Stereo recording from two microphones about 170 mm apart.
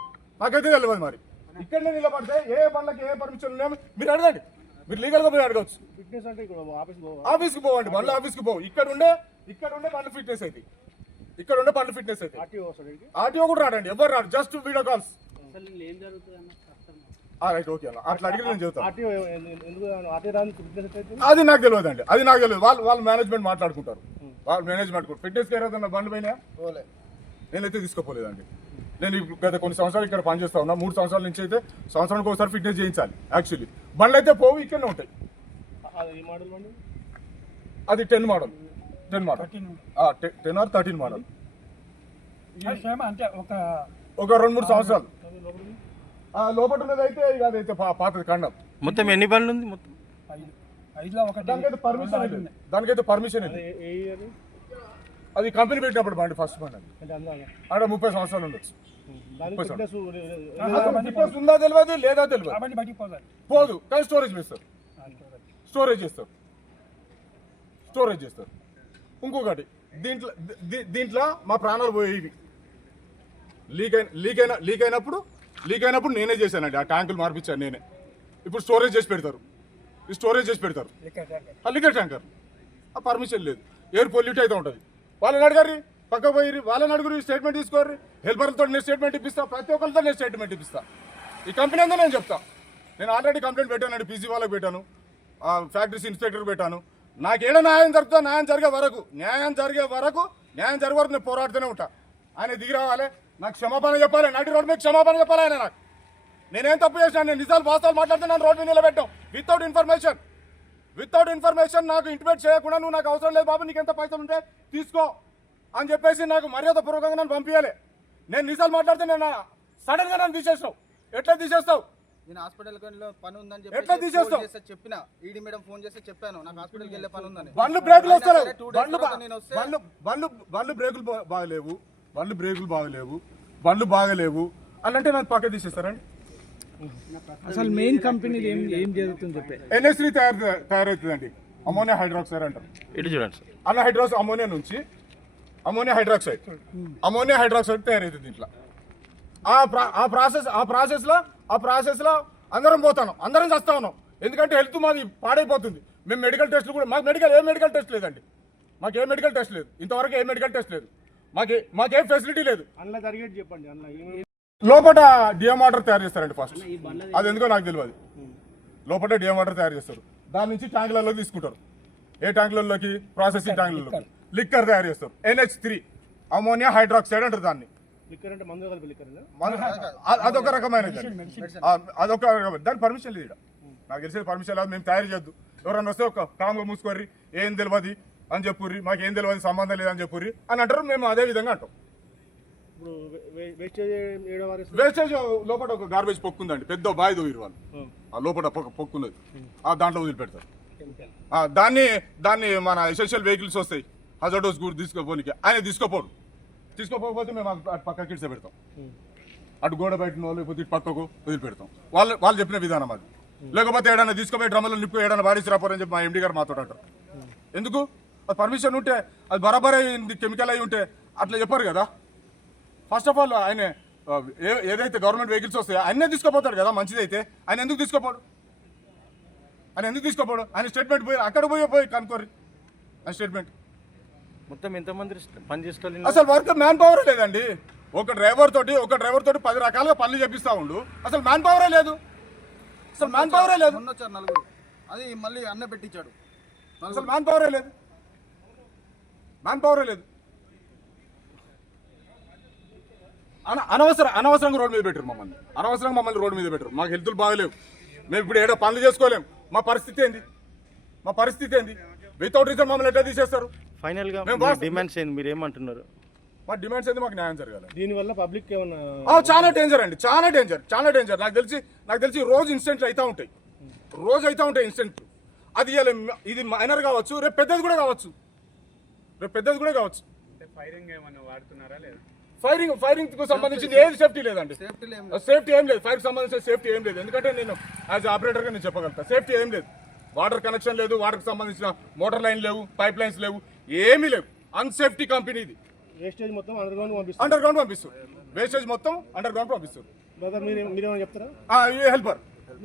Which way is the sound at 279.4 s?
10° left (ahead or behind).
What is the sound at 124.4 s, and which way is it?
A man's voice, 5° right (ahead or behind).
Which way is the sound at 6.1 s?
55° left (ahead or behind).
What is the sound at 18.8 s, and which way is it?
Speech, 55° left (ahead or behind).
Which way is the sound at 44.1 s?
15° left (ahead or behind).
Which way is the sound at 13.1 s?
15° left (ahead or behind).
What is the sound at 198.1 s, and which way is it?
A man's voice, centre (ahead or behind).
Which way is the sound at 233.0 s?
5° left (ahead or behind).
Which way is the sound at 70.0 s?
15° left (ahead or behind).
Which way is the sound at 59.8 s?
60° left (ahead or behind).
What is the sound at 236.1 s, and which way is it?
Speech, 10° left (ahead or behind).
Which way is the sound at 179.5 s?
15° right (ahead or behind).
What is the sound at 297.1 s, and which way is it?
A man's voice, 15° left (ahead or behind).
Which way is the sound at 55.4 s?
10° left (ahead or behind).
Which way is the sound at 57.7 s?
15° left (ahead or behind).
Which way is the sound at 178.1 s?
55° left (ahead or behind).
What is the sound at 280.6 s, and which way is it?
Speech, 75° right (ahead or behind).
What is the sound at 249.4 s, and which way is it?
A man's voice, 10° left (ahead or behind).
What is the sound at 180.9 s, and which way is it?
A man's voice, 20° right (ahead or behind).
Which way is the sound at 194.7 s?
10° left (ahead or behind).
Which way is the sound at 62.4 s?
10° right (ahead or behind).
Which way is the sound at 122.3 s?
10° right (ahead or behind).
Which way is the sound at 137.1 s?
50° left (ahead or behind).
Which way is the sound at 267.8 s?
65° left (ahead or behind).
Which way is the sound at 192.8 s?
65° left (ahead or behind).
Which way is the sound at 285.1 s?
10° left (ahead or behind).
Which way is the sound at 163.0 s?
60° left (ahead or behind).